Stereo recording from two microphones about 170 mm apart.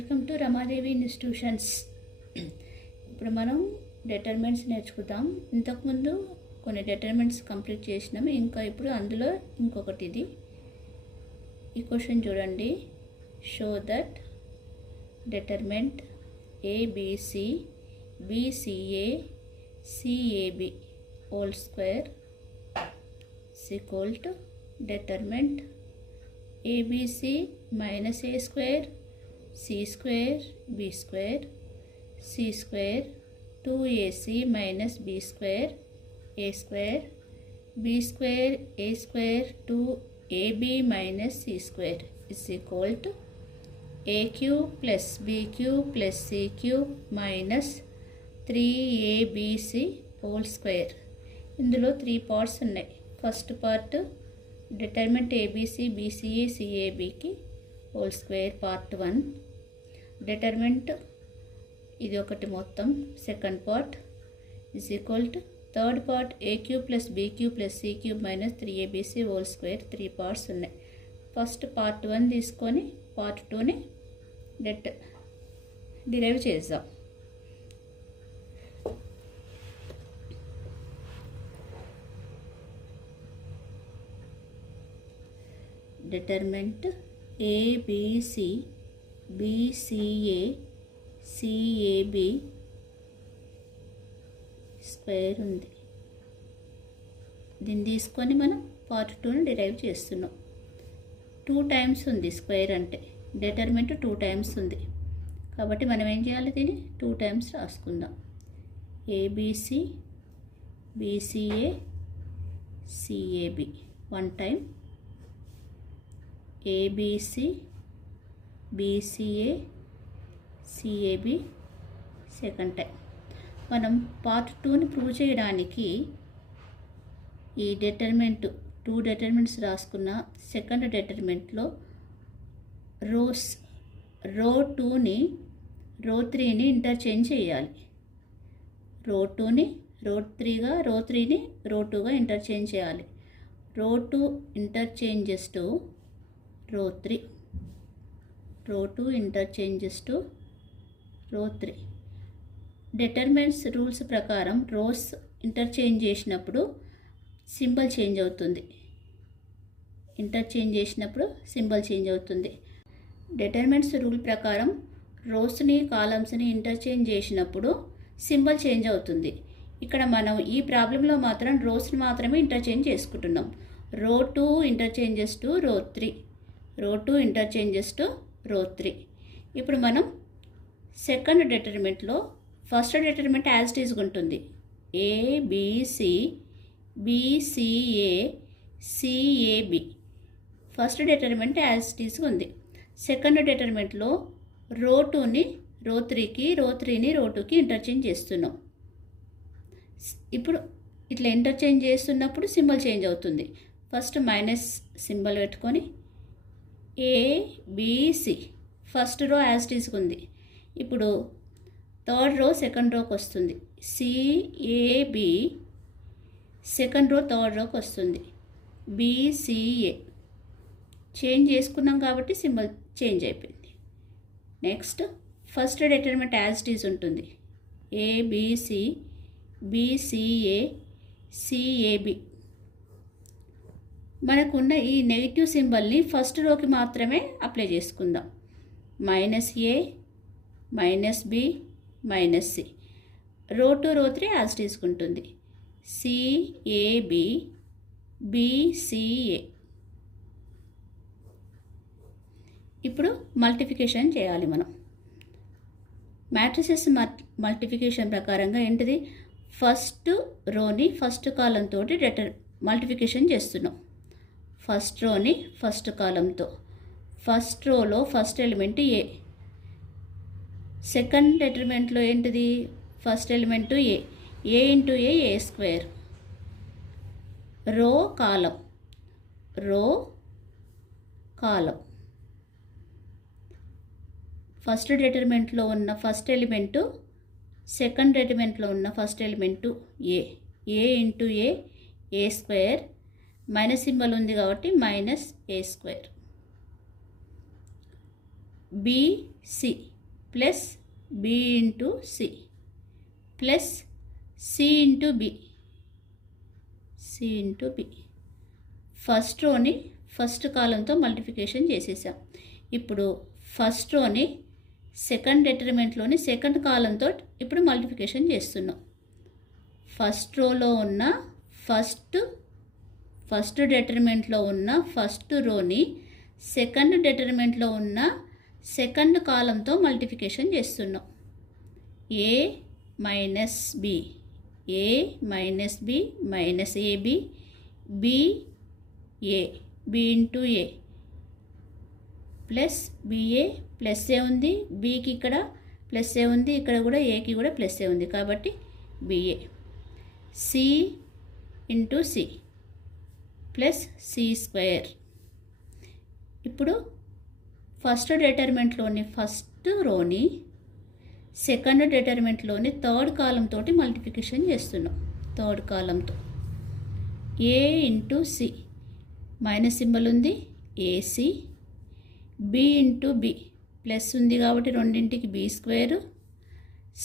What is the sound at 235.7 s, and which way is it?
A woman's voice, 85° left.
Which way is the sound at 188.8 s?
90° left.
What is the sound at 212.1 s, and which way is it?
A woman's voice, 90° left.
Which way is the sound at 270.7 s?
90° left.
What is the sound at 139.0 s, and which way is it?
Speech, 90° left.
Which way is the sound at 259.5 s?
90° left.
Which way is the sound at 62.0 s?
75° left (ahead or behind).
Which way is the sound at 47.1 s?
75° left (ahead or behind).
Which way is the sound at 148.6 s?
90° left.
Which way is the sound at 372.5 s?
80° left.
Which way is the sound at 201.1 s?
80° left.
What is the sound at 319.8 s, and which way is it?
Speech, 90° left.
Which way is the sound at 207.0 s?
80° left.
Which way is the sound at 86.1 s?
90° left.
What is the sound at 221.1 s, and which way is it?
A woman's voice, 90° left.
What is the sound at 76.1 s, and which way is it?
A woman's voice, 70° left (ahead or behind).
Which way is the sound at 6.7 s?
80° left.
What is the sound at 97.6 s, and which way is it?
Speech, 90° left.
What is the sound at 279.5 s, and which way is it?
A woman's voice, 90° left.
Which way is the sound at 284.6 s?
90° left.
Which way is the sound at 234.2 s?
90° left.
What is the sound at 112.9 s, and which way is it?
Speech, 90° left.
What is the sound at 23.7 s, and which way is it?
A woman's voice, 80° left.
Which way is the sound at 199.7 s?
90° left.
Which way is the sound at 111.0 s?
90° left.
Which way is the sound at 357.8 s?
90° left.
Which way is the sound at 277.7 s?
90° left.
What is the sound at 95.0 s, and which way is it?
Speech, 90° left.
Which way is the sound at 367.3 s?
80° left.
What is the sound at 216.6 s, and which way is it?
A woman's voice, 85° left.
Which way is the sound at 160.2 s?
90° left.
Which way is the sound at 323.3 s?
90° left.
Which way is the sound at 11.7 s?
85° left.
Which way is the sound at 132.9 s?
90° left.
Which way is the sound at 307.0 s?
90° left.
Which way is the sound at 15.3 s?
75° left (ahead or behind).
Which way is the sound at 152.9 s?
90° left.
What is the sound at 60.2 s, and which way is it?
Speech, 75° left (ahead or behind).